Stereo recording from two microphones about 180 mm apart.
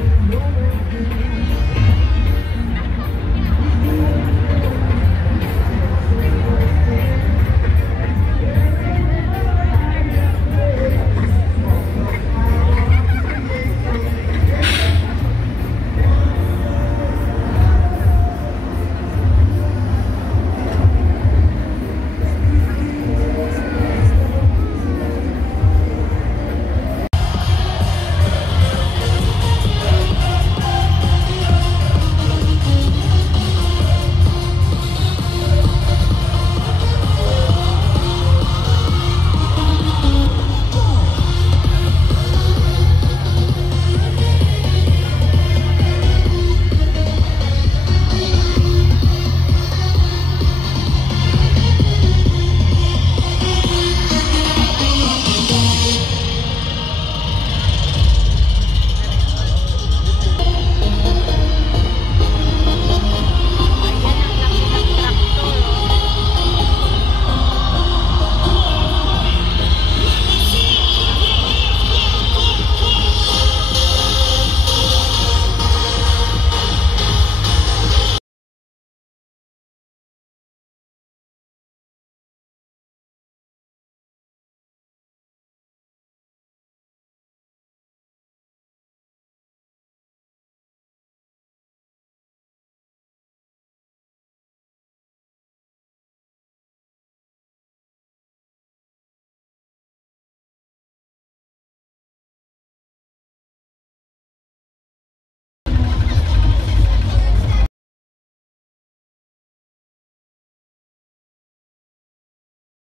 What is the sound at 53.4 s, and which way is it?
Music, 50° right (ahead or behind).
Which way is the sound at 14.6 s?
90° right.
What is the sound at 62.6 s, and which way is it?
Music, 50° right (ahead or behind).